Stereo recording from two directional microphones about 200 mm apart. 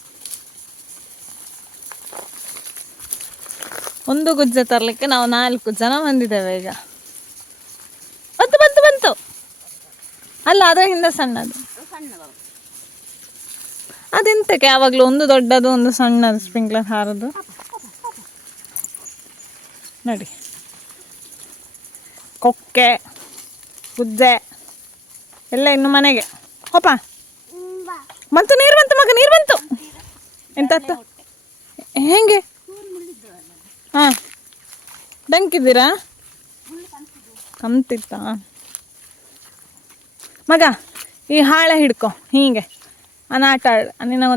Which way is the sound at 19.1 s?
15° left (ahead or behind).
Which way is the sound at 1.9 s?
20° right (ahead or behind).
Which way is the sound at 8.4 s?
5° left (ahead or behind).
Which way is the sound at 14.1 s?
10° left (ahead or behind).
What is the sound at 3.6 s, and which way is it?
Crumpling, 15° left (ahead or behind).